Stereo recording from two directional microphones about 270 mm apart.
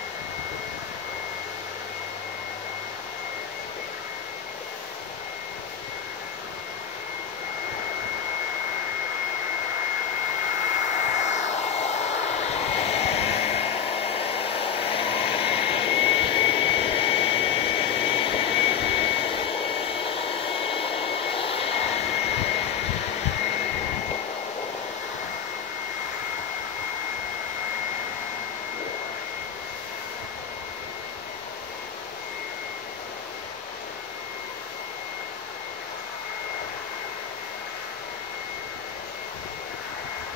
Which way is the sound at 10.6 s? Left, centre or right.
Left.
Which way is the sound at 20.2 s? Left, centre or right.
Left.